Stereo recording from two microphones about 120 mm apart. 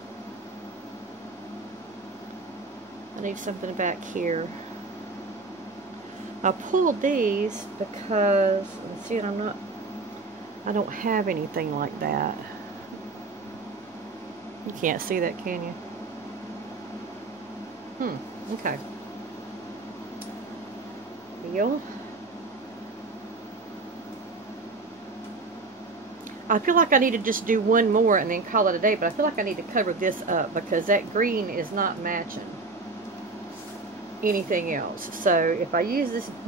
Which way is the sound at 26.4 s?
90° right.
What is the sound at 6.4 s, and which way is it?
Speech, 90° right.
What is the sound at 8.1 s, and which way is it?
Speech, 75° right (ahead or behind).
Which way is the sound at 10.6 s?
90° right.